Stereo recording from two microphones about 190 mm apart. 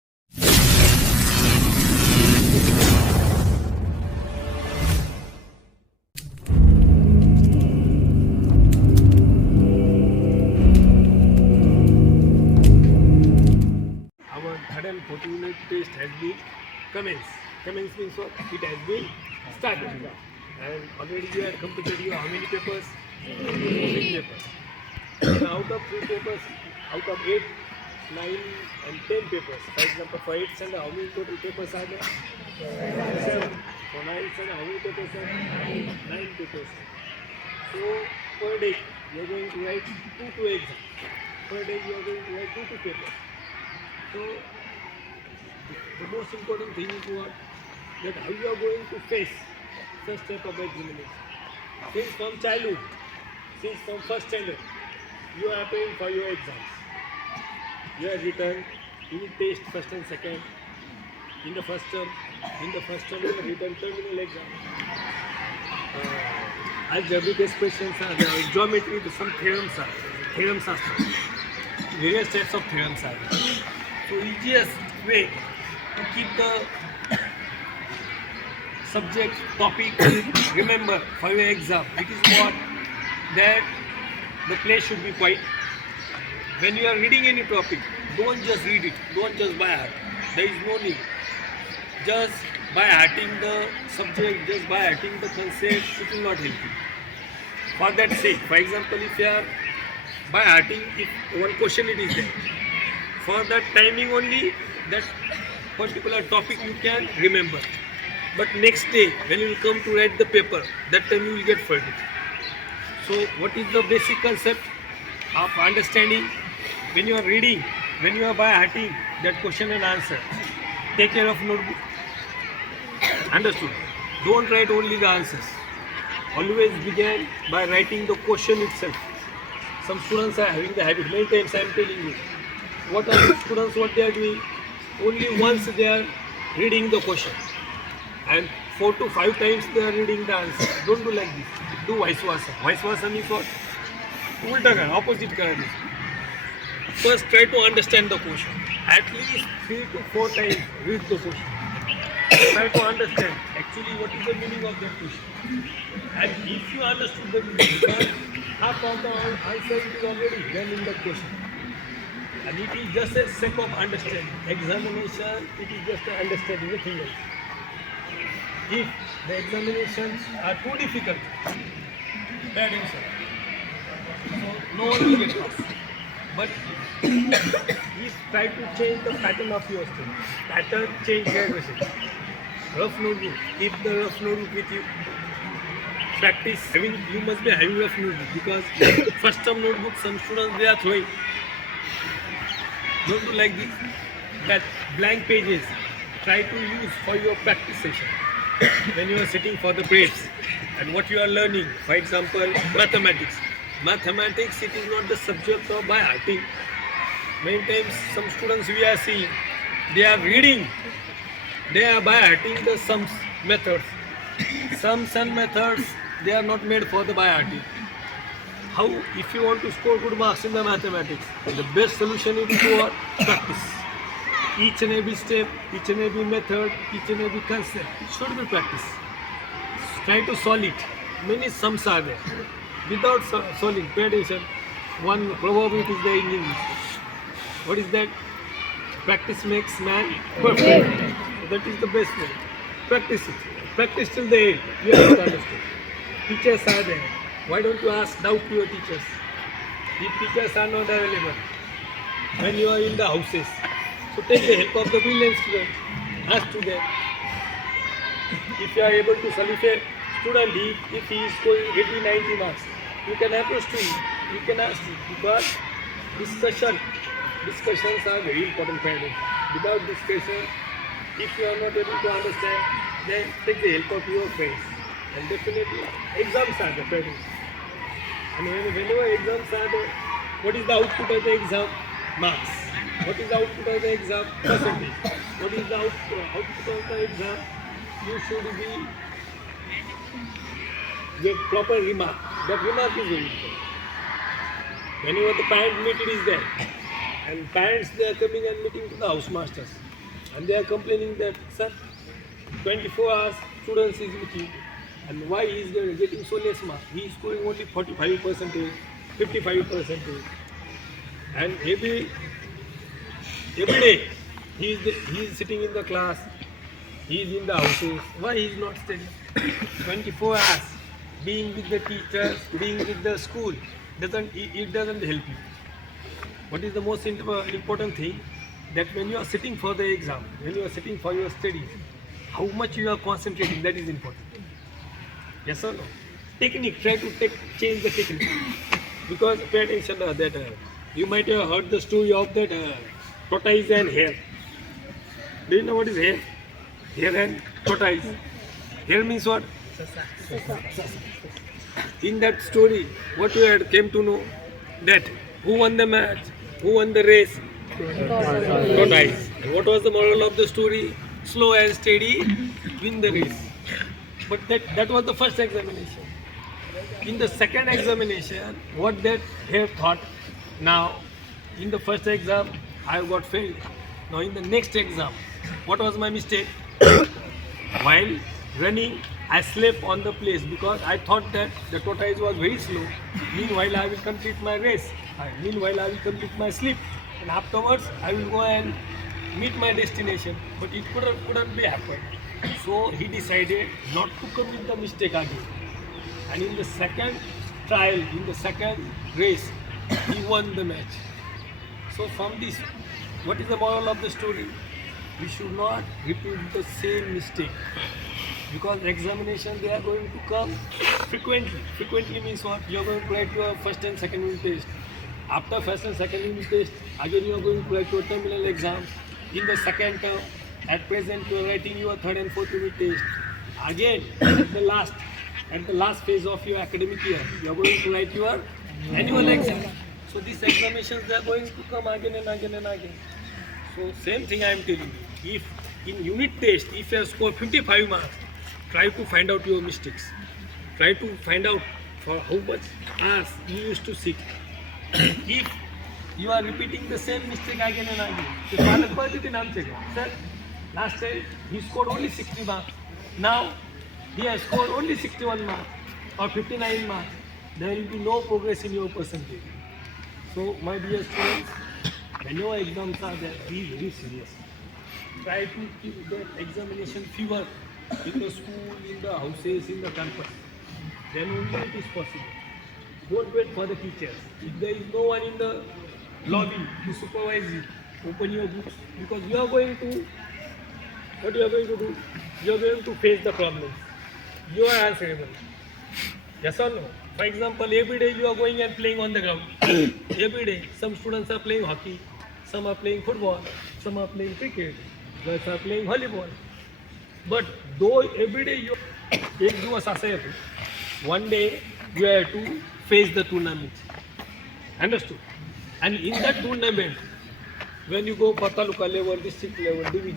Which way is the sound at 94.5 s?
60° right (ahead or behind).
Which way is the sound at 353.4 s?
75° right (ahead or behind).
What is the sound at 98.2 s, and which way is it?
A man's voice, 65° right (ahead or behind).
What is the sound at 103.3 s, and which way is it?
A man's voice, 75° right (ahead or behind).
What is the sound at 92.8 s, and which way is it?
Speech, 65° right (ahead or behind).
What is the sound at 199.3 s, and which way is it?
Speech, 90° right.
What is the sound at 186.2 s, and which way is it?
Speech, 10° right (ahead or behind).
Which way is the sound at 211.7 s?
75° right (ahead or behind).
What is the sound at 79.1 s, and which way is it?
A man's voice, 50° right (ahead or behind).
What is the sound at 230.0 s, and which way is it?
Speech, 30° right (ahead or behind).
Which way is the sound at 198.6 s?
80° right.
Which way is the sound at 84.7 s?
55° right (ahead or behind).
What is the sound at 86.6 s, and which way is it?
A man's voice, 65° right (ahead or behind).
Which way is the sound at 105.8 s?
75° right (ahead or behind).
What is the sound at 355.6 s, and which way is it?
Speech, 90° right.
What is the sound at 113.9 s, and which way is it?
A man's voice, 70° right (ahead or behind).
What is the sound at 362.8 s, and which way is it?
Speech, 55° right (ahead or behind).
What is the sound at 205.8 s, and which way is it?
Speech, 80° right.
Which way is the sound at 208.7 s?
75° right (ahead or behind).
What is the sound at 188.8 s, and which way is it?
Speech, 55° right (ahead or behind).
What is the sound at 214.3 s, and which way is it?
A man's voice, 70° right (ahead or behind).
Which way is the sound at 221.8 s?
25° right (ahead or behind).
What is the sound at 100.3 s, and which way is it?
A man's voice, 65° right (ahead or behind).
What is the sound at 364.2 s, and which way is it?
Speech, 35° right (ahead or behind).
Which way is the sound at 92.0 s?
75° right (ahead or behind).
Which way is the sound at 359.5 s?
90° right.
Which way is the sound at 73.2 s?
60° right (ahead or behind).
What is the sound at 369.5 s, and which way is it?
Speech, 25° right (ahead or behind).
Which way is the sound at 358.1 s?
20° right (ahead or behind).